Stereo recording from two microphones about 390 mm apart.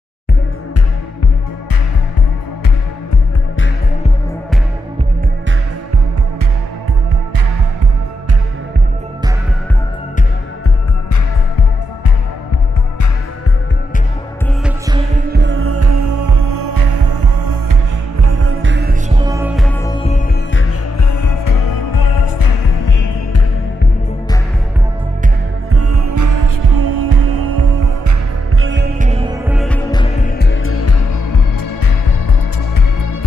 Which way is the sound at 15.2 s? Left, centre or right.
Right.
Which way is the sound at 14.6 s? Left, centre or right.
Centre.